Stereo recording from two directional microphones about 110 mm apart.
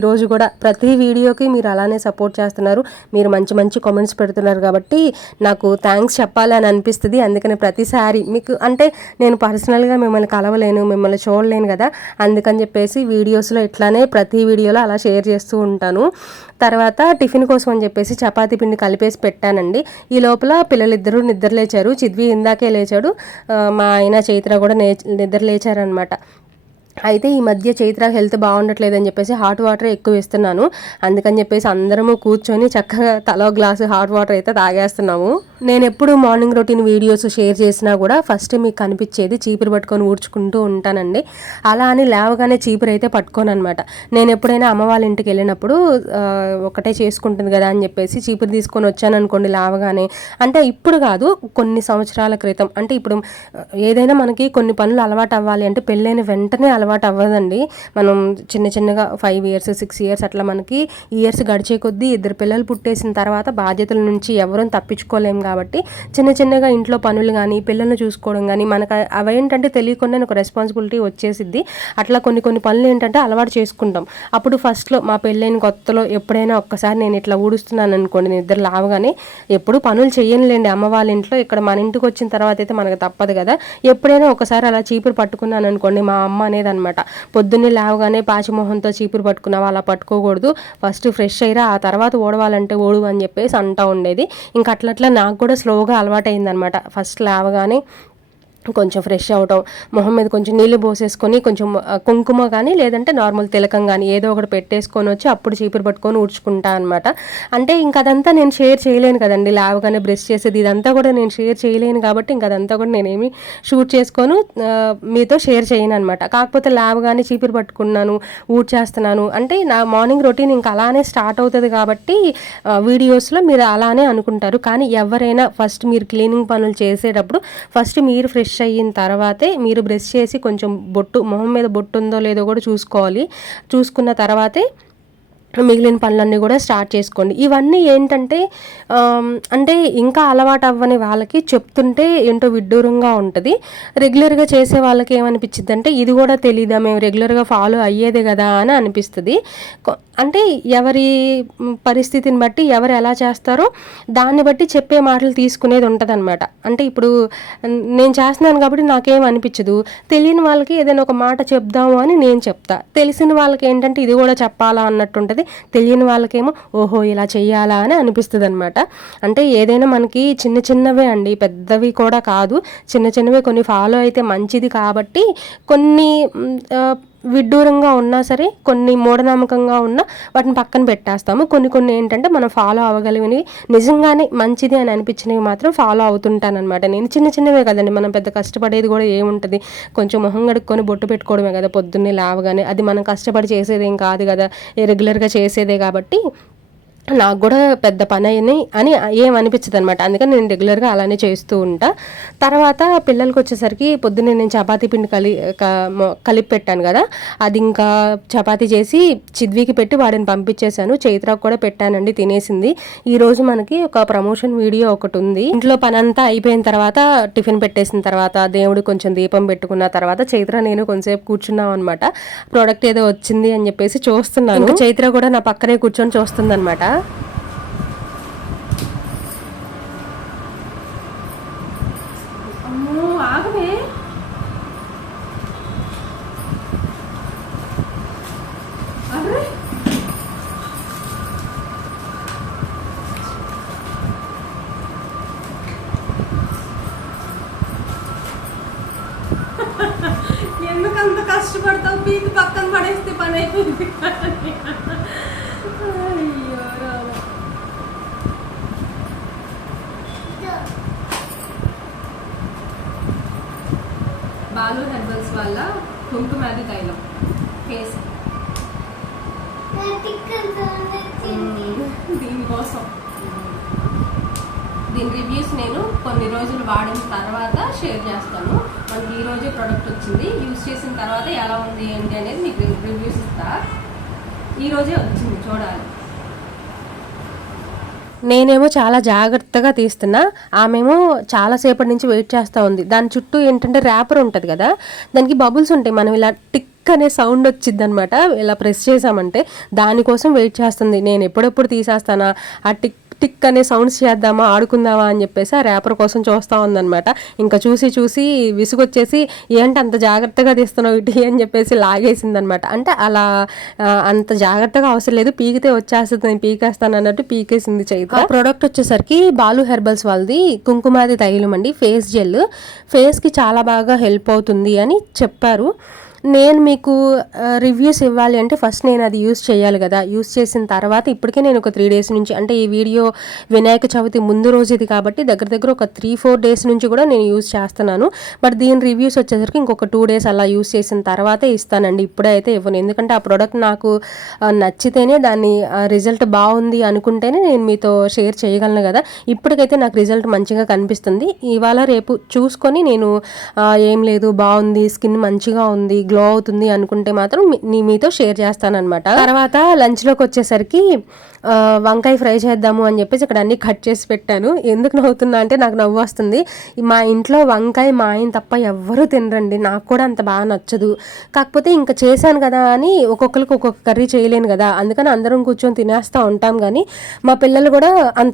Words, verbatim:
రోజు కూడా ప్రతి వీడియోకి మీరు అలానే సపోర్ట్ చేస్తున్నారు, మీరు మంచి మంచి కామెంట్స్ పెడుతున్నారు కాబట్టి నాకు థ్యాంక్స్ చెప్పాలని అనిపిస్తుంది. అందుకని ప్రతిసారి మీకు అంటే నేను పర్సనల్గా మిమ్మల్ని కలవలేను, మిమ్మల్ని చూడలేను కదా, అందుకని చెప్పేసి వీడియోస్లో ఇట్లానే ప్రతి వీడియోలో అలా షేర్ చేస్తూ ఉంటాను. తర్వాత టిఫిన్ కోసం అని చెప్పేసి చపాతీ పిండి కలిపేసి పెట్టానండి. ఈ లోపల పిల్లలిద్దరూ నిద్ర లేచారు. చిద్వి ఇందాకే లేచాడు, మా ఆయన చైత్ర కూడా నే నిద్ర లేచారనమాట. అయితే ఈ మధ్య చైత్ర హెల్త్ బాగుండట్లేదని చెప్పేసి హాట్ వాటర్ ఎక్కువ ఇస్తున్నాను. అందుకని చెప్పేసి అందరము కూర్చొని చక్కగా తలో గ్లాసు హాట్ వాటర్ అయితే తాగేస్తున్నాము. నేను ఎప్పుడు మార్నింగ్ రొటీన్ వీడియోస్ షేర్ చేసినా కూడా ఫస్ట్ మీకు కనిపించేది చీపురు పట్టుకొని ఊడ్చుకుంటూ ఉంటానండి. అలా అని లేవగానే చీపురు అయితే పట్టుకోను అనమాట. నేను ఎప్పుడైనా అమ్మ వాళ్ళ ఇంటికి వెళ్ళినప్పుడు ఒకటే చేసుకుంటుంది కదా అని చెప్పేసి చీపురు తీసుకొని వచ్చాను అనుకోండి లేవగానే, అంటే ఇప్పుడు కాదు కొన్ని సంవత్సరాల క్రితం, అంటే ఇప్పుడు ఏదైనా మనకి కొన్ని పనులు అలవాటు అవ్వాలి అంటే పెళ్ళైన వెంటనే అలవాటు అవ్వదండి. మనం చిన్న చిన్నగా ఫైవ్ ఇయర్స్ సిక్స్ ఇయర్స్ అట్లా మనకి ఇయర్స్ గడిచే కొద్దీ ఇద్దరు పిల్లలు పుట్టేసిన తర్వాత బాధ్యతల నుంచి ఎవరూ తప్పించుకోలేం కాబట్టి చిన్న చిన్నగా ఇంట్లో పనులు కానీ పిల్లల్ని చూసుకోవడం కానీ మనకు అవేంటంటే తెలియకుండా ఒక రెస్పాన్సిబిలిటీ వచ్చేసిద్ది. అట్లా కొన్ని కొన్ని పనులు ఏంటంటే అలవాటు చేసుకుంటాం. అప్పుడు ఫస్ట్లో మా పెళ్ళైన కొత్తలో ఎప్పుడైనా ఒక్కసారి నేను ఇట్లా ఊడుస్తున్నాను అనుకోండి, నేను ఇద్దరు లావగానే ఎప్పుడు పనులు చేయనులేండి అమ్మ వాళ్ళ ఇంట్లో, ఇక్కడ మన ఇంటికి వచ్చిన తర్వాత అయితే మనకు తప్పదు కదా, ఎప్పుడైనా ఒకసారి అలా చీపురు పట్టుకున్నాను అనుకోండి మా అమ్మ అనేది అనమాట, పొద్దున్నే లేవగానే పాచిమోహంతో చీపురు పట్టుకున్నావా అలా పట్టుకోకూడదు, ఫస్ట్ ఫ్రెష్ అయ్యిరా ఆ తర్వాత ఓడవాలంటే ఓడు అని చెప్పేసి అంటూ ఉండేది. ఇంకా అట్లట్లా నాకు కూడా స్లోగా అలవాటైందనమాట. ఫస్ట్ లేవగానే కొంచెం ఫ్రెష్ అవటం, మొహం మీద కొంచెం నీళ్ళు పోసేసుకొని కొంచెం కుంకుమ కానీ లేదంటే నార్మల్ తిలకం కానీ ఏదో ఒకటి పెట్టేసుకొని వచ్చి అప్పుడు చీపురు పట్టుకొని ఊడ్చుకుంటా అనమాట. అంటే ఇంక అదంతా నేను షేర్ చేయలేను కదండి, లేవగానే బ్రష్ చేసేది ఇదంతా కూడా నేను షేర్ చేయలేను కాబట్టి ఇంక అదంతా కూడా నేనేమి షూట్ చేసుకొని మీతో షేర్ చేయను అనమాట. కాకపోతే లేవగానే చీపురు పట్టుకున్నాను, ఊడ్చేస్తున్నాను అంటే నా మార్నింగ్ రొటీన్ ఇంకా అలానే స్టార్ట్ అవుతుంది కాబట్టి వీడియోస్లో మీరు అలానే అనుకుంటారు. కానీ ఎవరైనా ఫస్ట్ మీరు క్లీనింగ్ పనులు చేసేటప్పుడు ఫస్ట్ మీరు ఫ్రెష్ అయిన తర్వాతే మీరు బ్రష్ చేసి కొంచెం బొట్టు మొహం మీద బొట్టు ఉందో లేదో కూడా చూసుకోవాలి. చూసుకున్న తర్వాతే మిగిలిన పనులన్నీ కూడా స్టార్ట్ చేసుకోండి. ఇవన్నీ ఏంటంటే అంటే ఇంకా అలవాటు అవ్వని వాళ్ళకి చెప్తుంటే ఏంటో విడ్డూరంగా ఉంటుంది. రెగ్యులర్గా చేసే వాళ్ళకి ఏమనిపించింది అంటే ఇది కూడా తెలీదా, మేము రెగ్యులర్గా ఫాలో అయ్యేదే కదా అని అనిపిస్తుంది. అంటే ఎవరి పరిస్థితిని బట్టి ఎవరు ఎలా చేస్తారో దాన్ని బట్టి చెప్పే మాటలు తీసుకునేది ఉంటుంది అనమాట. అంటే ఇప్పుడు నేను చేస్తున్నాను కాబట్టి నాకేం అనిపించదు, తెలియని వాళ్ళకి ఏదైనా ఒక మాట చెప్దాము అని నేను చెప్తా, తెలిసిన వాళ్ళకి ఏంటంటే ఇది కూడా చెప్పాలా అన్నట్టుంటుంది, తెలియని వాళ్ళకేమో ఓహో ఇలా చెయ్యాలా అని అనిపిస్తుంది అనమాట. అంటే ఏదైనా మనకి చిన్న చిన్నవే అండి, పెద్దవి కూడా కాదు, చిన్న చిన్నవే కొన్ని ఫాలో అయితే మంచిది కాబట్టి కొన్ని విడ్డూరంగా ఉన్నా సరే కొన్ని మూఢనమ్మకంగా ఉన్నా వాటిని పక్కన పెట్టేస్తాము. కొన్ని కొన్ని ఏంటంటే మనం ఫాలో అవ్వగలిగినవి నిజంగానే మంచిది అని అనిపించినవి మాత్రం ఫాలో అవుతుంటానమాట. నేను చిన్న చిన్నవే కదండి, మనం పెద్ద కష్టపడేది కూడా ఏముంటుంది, కొంచెం మొహం కడుక్కొని బొట్టు పెట్టుకోవడమే కదా పొద్దున్నే లేవగానే, అది మనం కష్టపడి చేసేదేం కాదు కదా, రెగ్యులర్గా చేసేదే కాబట్టి నాకు కూడా పెద్ద పని అని అని ఏమనిపించదు అనమాట. అందుకని నేను రెగ్యులర్గా అలానే చేస్తూ ఉంటా. తర్వాత పిల్లలకి వచ్చేసరికి పొద్దున్నే నేను చపాతీ పిండి కలి కలిపి పెట్టాను కదా, అది ఇంకా చపాతీ చేసి చిద్వికి పెట్టి వాడిని పంపించేశాను. చైత్రకు కూడా పెట్టానండి, తినేసింది. ఈరోజు మనకి ఒక ప్రమోషన్ వీడియో ఒకటి ఉంది. ఇంట్లో పని అంతా అయిపోయిన తర్వాత టిఫిన్ పెట్టేసిన తర్వాత దేవుడికి కొంచెం దీపం పెట్టుకున్న తర్వాత చైత్ర నేను కొంచెంసేపు కూర్చున్నాం అనమాట. ప్రోడక్ట్ ఏదో వచ్చింది అని చెప్పేసి చూస్తున్నాను. చైత్ర కూడా నా పక్కనే కూర్చొని చూస్తుంది అనమాట. ఎందుకంత కష్టపడతావు, పీకి పక్కన పడేస్తే పని అయిపోయింది. బాలు హెర్బల్స్ వాళ్ళ కుంకుమాది తైలం ఫేస్ దీనికోసం. దీని రివ్యూస్ నేను కొన్ని రోజులు వాడిన తర్వాత షేర్ చేస్తాను. మనకి ఈ రోజే ప్రోడక్ట్ వచ్చింది, యూజ్ చేసిన తర్వాత ఎలా ఉంది ఏంటి అనేది మీకు రివ్యూస్ ఇస్తా. ఈ రోజే వచ్చింది, చూడాలి. నేనేమో చాలా జాగ్రత్తగా తీస్తున్నా, ఆమెమో చాలాసేపటి నుంచి వెయిట్ చేస్తూ ఉంది. దాని చుట్టూ ఏంటంటే ర్యాపర్ ఉంటుంది కదా, దానికి బబుల్స్ ఉంటాయి. మనం ఇలా టిక్ అనే సౌండ్ వచ్చింది అనమాట, ఇలా ప్రెస్ చేసామంటే. దానికోసం వెయిట్ చేస్తుంది. నేను ఎప్పుడెప్పుడు తీసేస్తానా, ఆ టిక్ టిక్ అనే సౌండ్స్ చేద్దామా, ఆడుకుందామా అని చెప్పేసి ఆ ర్యాపర్ కోసం చూస్తూ ఉందనమాట. ఇంకా చూసి చూసి విసుగొచ్చేసి ఏంటి అంత జాగ్రత్తగా తీస్తున్నావు ఇటీ అని చెప్పేసి లాగేసింది అనమాట. అంటే అలా అంత జాగ్రత్తగా అవసరం లేదు, పీకితే వచ్చేస్తుంది, నేను పీకేస్తాను అన్నట్టు పీకేసింది చైత్ర. ఆ ప్రోడక్ట్ వచ్చేసరికి బాలు హెర్బల్స్ వాళ్ళది కుంకుమాది తైలం అండి, ఫేస్ జెల్. ఫేస్కి చాలా బాగా హెల్ప్ అవుతుంది అని చెప్పారు. నేను మీకు రివ్యూస్ ఇవ్వాలి అంటే ఫస్ట్ నేను అది యూస్ చేయాలి కదా. యూస్ చేసిన తర్వాత ఇప్పటికే నేను ఒక త్రీ డేస్ నుంచి, అంటే ఈ వీడియో వినాయక చవితి ముందు రోజు ఇది కాబట్టి దగ్గర దగ్గర ఒక త్రీ ఫోర్ డేస్ నుంచి కూడా నేను యూస్ చేస్తున్నాను. బట్ దీని రివ్యూస్ వచ్చేసరికి ఇంకొక టూ డేస్ అలా యూస్ చేసిన తర్వాతే ఇస్తానండి, ఇప్పుడే అయితే ఇవ్వను. ఎందుకంటే ఆ ప్రోడక్ట్ నాకు నచ్చితేనే, దాన్ని రిజల్ట్ బాగుంది అనుకుంటేనే నేను మీతో షేర్ చేయగలను కదా. ఇప్పటికైతే నాకు రిజల్ట్ మంచిగా కనిపిస్తుంది. ఇవాళ రేపు చూసుకొని నేను ఏం లేదు బాగుంది, స్కిన్ మంచిగా ఉంది, గ్లో అవుతుంది అనుకుంటే మాత్రం నీ మీతో షేర్ చేస్తానన్నమాట. తర్వాత లంచ్లోకి వచ్చేసరికి వంకాయ ఫ్రై చేద్దాము అని చెప్పేసి ఇక్కడ అన్ని కట్ చేసి పెట్టాను. ఎందుకు నవ్వుతున్నా అంటే నాకు నవ్వు వస్తుంది. మా ఇంట్లో వంకాయ మా ఆయన తప్ప ఎవ్వరూ తినరండి, నాకు కూడా అంత బాగా నచ్చదు. కాకపోతే ఇంకా చేశాను కదా అని ఒక్కొక్కరికి ఒక్కొక్క కర్రీ చేయలేను కదా, అందుకని అందరం కూర్చొని తినేస్తూ ఉంటాం. కానీ మా పిల్లలు కూడా అంత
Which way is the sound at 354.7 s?
35° right (ahead or behind).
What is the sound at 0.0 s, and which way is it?
Speech, 40° right (ahead or behind).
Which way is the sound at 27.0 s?
25° right (ahead or behind).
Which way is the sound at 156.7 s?
35° right (ahead or behind).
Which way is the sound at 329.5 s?
45° right (ahead or behind).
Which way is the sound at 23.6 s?
40° right (ahead or behind).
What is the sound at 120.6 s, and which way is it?
A woman's voice, 40° right (ahead or behind).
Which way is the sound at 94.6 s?
35° right (ahead or behind).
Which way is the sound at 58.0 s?
15° right (ahead or behind).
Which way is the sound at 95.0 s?
55° right (ahead or behind).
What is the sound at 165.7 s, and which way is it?
A woman's voice, 25° right (ahead or behind).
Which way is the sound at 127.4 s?
30° right (ahead or behind).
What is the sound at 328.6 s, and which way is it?
Speech, 25° right (ahead or behind).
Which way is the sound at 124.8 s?
35° right (ahead or behind).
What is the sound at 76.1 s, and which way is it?
A woman's voice, 25° right (ahead or behind).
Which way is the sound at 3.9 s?
35° right (ahead or behind).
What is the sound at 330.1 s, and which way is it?
Speech, 30° right (ahead or behind).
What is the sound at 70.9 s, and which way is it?
A woman's voice, 25° right (ahead or behind).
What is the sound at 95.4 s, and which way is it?
A woman's voice, 25° right (ahead or behind).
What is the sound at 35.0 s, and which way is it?
Speech, 25° right (ahead or behind).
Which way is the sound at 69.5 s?
35° right (ahead or behind).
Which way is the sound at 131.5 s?
25° right (ahead or behind).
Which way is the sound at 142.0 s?
30° right (ahead or behind).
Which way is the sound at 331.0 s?
45° right (ahead or behind).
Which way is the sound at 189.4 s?
35° right (ahead or behind).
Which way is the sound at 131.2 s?
15° right (ahead or behind).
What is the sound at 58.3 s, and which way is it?
A woman's voice, 45° right (ahead or behind).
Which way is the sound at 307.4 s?
45° right (ahead or behind).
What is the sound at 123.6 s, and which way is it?
Speech, 45° right (ahead or behind).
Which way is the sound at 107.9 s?
35° right (ahead or behind).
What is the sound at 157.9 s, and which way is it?
Speech, 40° right (ahead or behind).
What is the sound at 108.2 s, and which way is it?
A woman's voice, 20° right (ahead or behind).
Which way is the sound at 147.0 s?
40° right (ahead or behind).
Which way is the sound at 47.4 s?
35° right (ahead or behind).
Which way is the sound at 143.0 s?
45° right (ahead or behind).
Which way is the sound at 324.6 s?
50° right (ahead or behind).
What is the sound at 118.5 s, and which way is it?
A woman's voice, 25° right (ahead or behind).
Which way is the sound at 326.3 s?
35° right (ahead or behind).